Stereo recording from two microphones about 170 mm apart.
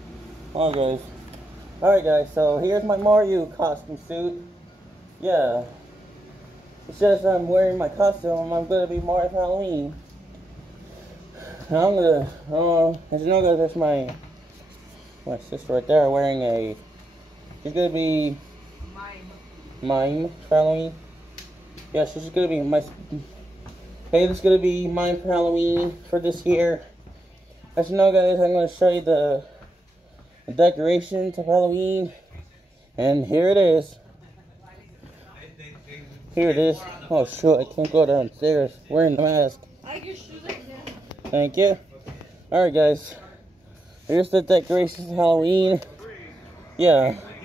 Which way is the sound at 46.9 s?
10° right (ahead or behind).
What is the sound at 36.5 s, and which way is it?
A man's voice, 10° right (ahead or behind).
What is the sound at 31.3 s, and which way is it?
A man's voice, 15° right (ahead or behind).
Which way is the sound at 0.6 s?
35° right (ahead or behind).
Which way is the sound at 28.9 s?
25° right (ahead or behind).